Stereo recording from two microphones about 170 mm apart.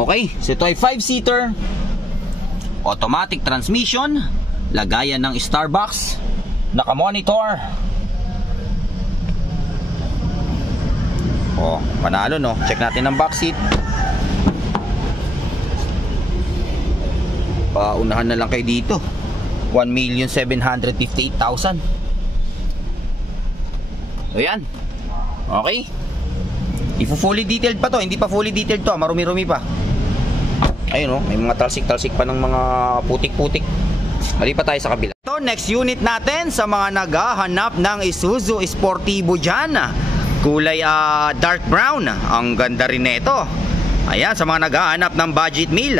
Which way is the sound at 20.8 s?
25° right (ahead or behind).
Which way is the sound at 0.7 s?
30° left (ahead or behind).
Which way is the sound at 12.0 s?
Centre (ahead or behind).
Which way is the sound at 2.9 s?
5° left (ahead or behind).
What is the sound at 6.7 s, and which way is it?
Speech, 25° right (ahead or behind).